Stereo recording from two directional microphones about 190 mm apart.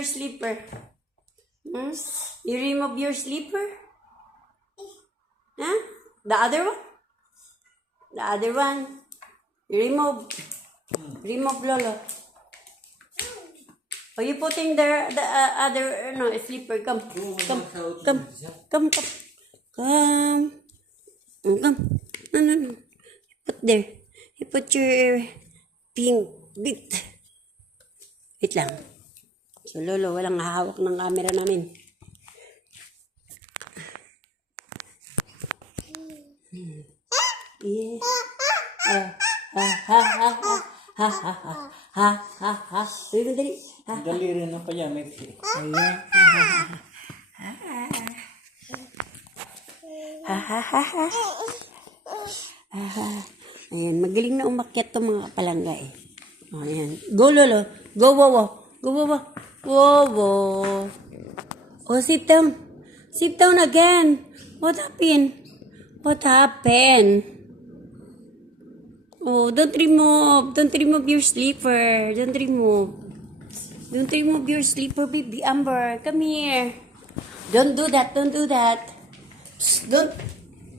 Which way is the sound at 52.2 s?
25° right (ahead or behind).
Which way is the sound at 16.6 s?
10° right (ahead or behind).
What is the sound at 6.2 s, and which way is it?
A woman's voice, centre (ahead or behind).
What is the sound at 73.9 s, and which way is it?
A woman's voice, 45° right (ahead or behind).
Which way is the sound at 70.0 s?
25° right (ahead or behind).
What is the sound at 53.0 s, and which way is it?
Speech, 20° right (ahead or behind).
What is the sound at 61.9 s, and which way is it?
A woman's voice, 15° right (ahead or behind).